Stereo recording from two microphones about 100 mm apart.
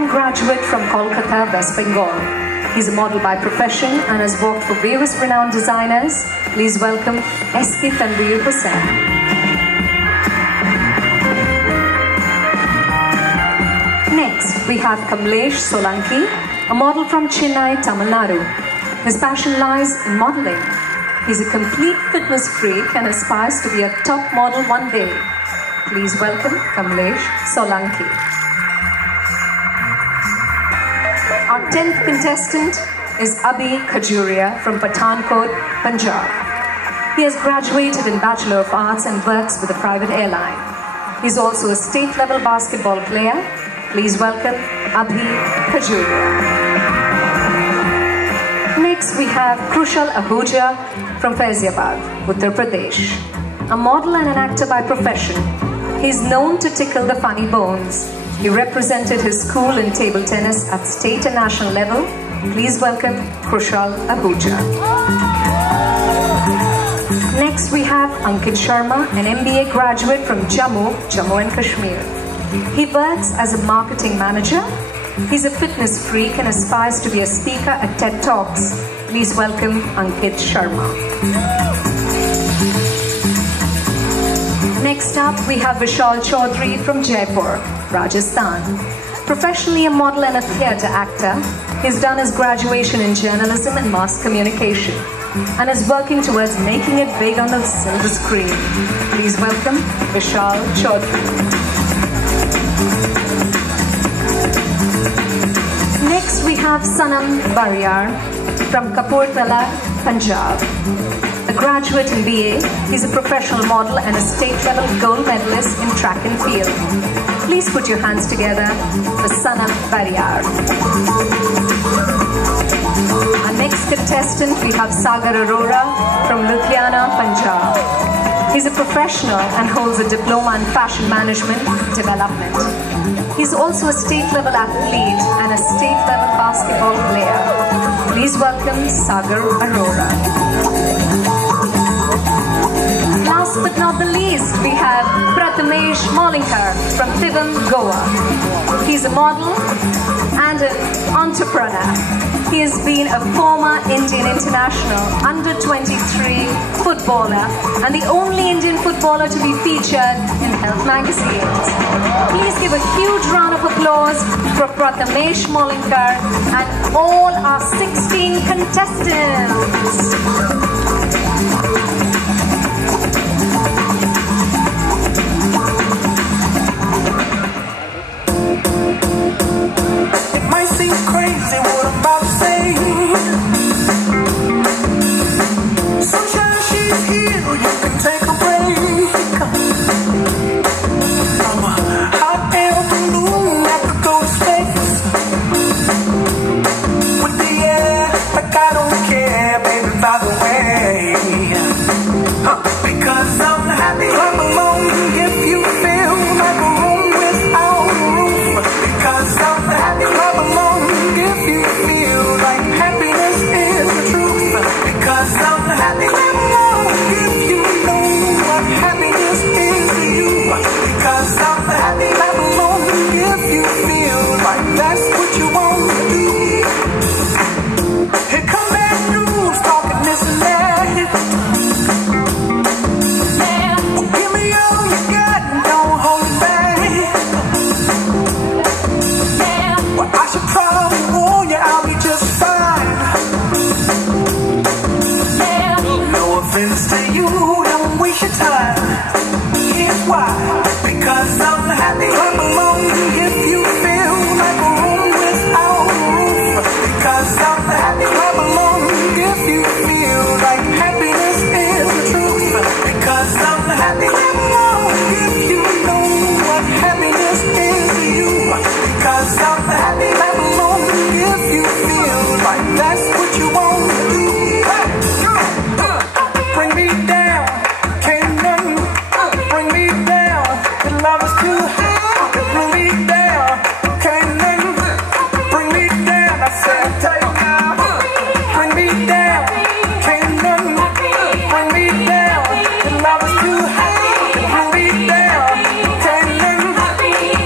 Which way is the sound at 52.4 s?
25° right (ahead or behind).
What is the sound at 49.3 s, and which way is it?
A woman's voice, 25° right (ahead or behind).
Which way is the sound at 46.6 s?
15° left (ahead or behind).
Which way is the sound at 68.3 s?
30° right (ahead or behind).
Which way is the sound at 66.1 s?
20° left (ahead or behind).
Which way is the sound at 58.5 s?
25° right (ahead or behind).